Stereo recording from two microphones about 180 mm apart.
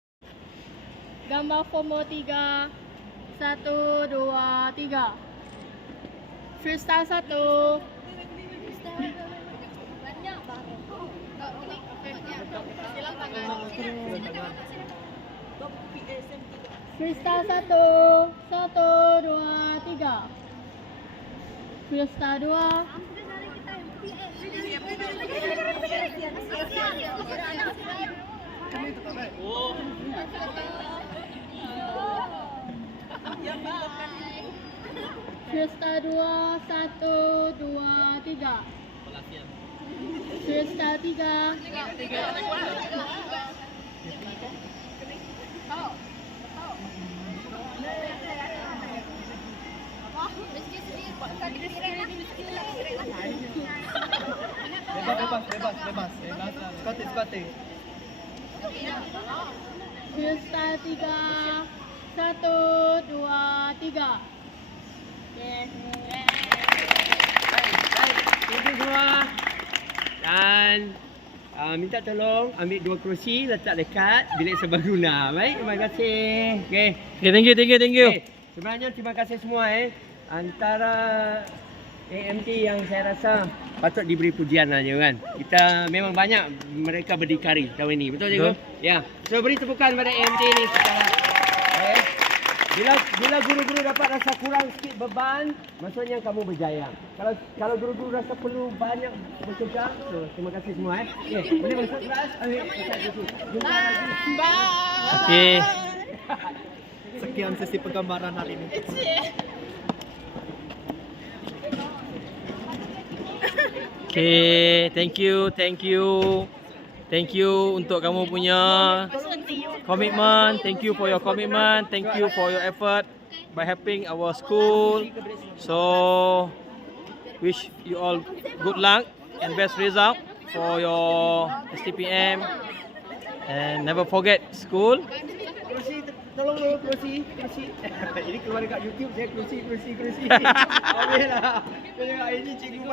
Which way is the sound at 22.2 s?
65° left (ahead or behind).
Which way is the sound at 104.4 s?
30° left (ahead or behind).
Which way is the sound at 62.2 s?
60° left (ahead or behind).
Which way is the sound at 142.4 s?
50° right (ahead or behind).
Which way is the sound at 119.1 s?
50° right (ahead or behind).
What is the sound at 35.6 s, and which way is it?
Music, 65° left (ahead or behind).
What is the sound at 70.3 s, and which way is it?
Speech, 50° right (ahead or behind).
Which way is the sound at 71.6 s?
65° right (ahead or behind).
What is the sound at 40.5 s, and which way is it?
Female singing, 65° left (ahead or behind).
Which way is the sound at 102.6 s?
90° right.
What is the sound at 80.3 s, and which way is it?
Speech, 65° right (ahead or behind).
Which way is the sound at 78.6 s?
80° right.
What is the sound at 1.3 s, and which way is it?
Speech, 75° right (ahead or behind).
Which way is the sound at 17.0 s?
45° left (ahead or behind).